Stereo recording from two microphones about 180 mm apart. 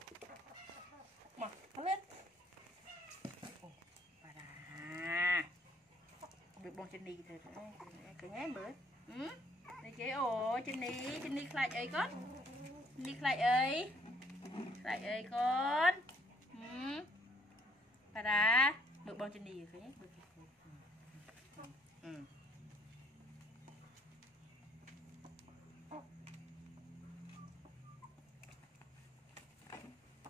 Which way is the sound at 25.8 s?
40° right (ahead or behind).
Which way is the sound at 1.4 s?
40° right (ahead or behind).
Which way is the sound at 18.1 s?
5° left (ahead or behind).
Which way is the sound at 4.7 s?
10° right (ahead or behind).